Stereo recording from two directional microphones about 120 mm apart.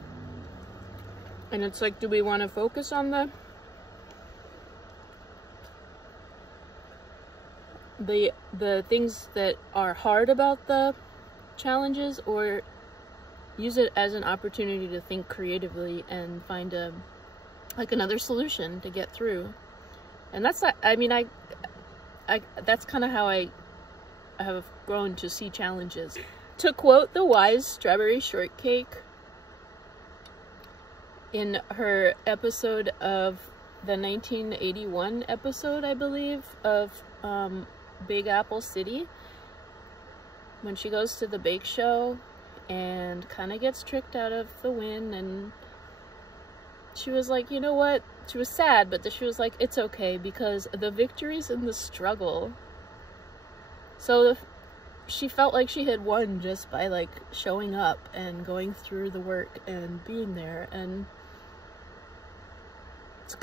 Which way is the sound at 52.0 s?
35° left (ahead or behind).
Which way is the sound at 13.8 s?
30° left (ahead or behind).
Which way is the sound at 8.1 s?
35° left (ahead or behind).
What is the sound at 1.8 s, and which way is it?
Speech, 30° left (ahead or behind).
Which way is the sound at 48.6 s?
30° left (ahead or behind).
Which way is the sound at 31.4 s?
30° left (ahead or behind).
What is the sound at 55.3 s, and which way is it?
Speech, 30° left (ahead or behind).